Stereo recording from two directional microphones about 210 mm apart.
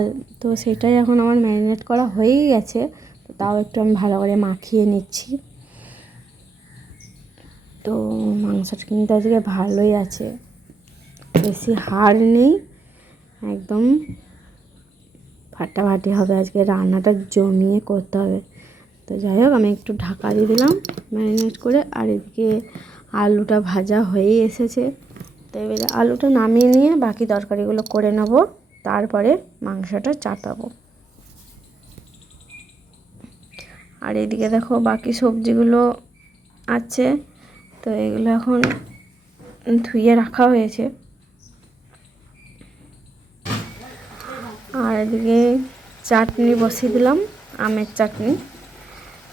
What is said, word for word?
তো সেটাই এখন আমার ম্যারিনেট করা হয়েই গেছে, তো তাও একটু আমি ভালো করে মাখিয়ে নিচ্ছি। তো মাংসটা কিন্তু আজকে ভালোই আছে, বেশি হাড় নেই, একদম ফাটাফাটি হবে। আজকে রান্নাটা জমিয়ে করতে হবে। তো যাই হোক, আমি একটু ঢাকা দিয়ে দিলাম ম্যারিনেট করে। আর এদিকে আলুটা ভাজা হয়েই এসেছে, তো এবারে আলুটা নামিয়ে নিয়ে বাকি তরকারিগুলো করে নেব, তারপরে মাংসটা চাপাবো। আর এদিকে দেখো বাকি সবজিগুলো আছে, তো এগুলো এখন ধুয়ে রাখা হয়েছে। আর এদিকে চাটনি বসিয়ে দিলাম, আমের চাটনি।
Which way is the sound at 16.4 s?
10° right (ahead or behind).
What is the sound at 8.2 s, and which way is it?
Speech, 10° right (ahead or behind).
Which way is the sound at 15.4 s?
10° right (ahead or behind).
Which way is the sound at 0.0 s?
20° right (ahead or behind).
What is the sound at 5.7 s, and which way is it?
Snort, 10° right (ahead or behind).